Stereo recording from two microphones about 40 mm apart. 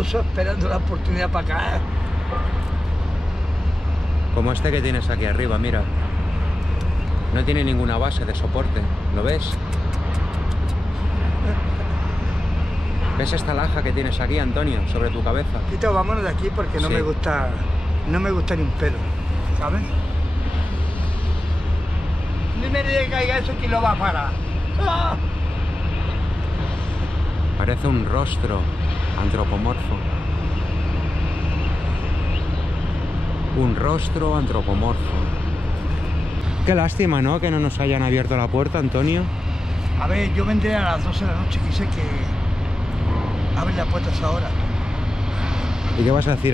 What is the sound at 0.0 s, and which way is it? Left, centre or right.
Speech, centre.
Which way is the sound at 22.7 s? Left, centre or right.
Centre.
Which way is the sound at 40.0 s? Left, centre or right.
Centre.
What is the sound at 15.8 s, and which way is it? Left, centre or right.
Speech, centre.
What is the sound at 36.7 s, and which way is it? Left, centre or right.
Speech, right.